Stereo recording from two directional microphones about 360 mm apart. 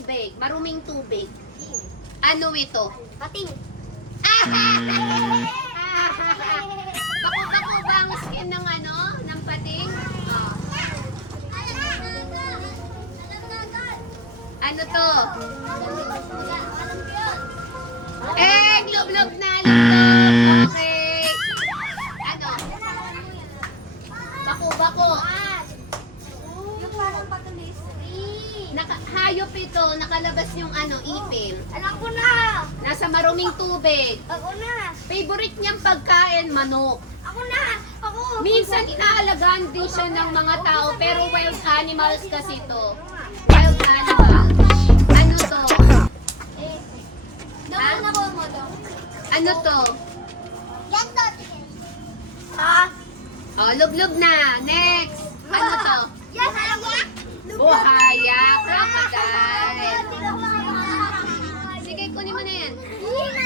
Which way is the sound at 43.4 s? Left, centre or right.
Centre.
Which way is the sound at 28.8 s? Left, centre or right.
Left.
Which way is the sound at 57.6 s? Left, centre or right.
Left.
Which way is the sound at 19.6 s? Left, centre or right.
Centre.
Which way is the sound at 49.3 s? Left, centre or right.
Left.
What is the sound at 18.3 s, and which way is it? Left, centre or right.
Speech, left.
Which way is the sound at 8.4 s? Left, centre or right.
Left.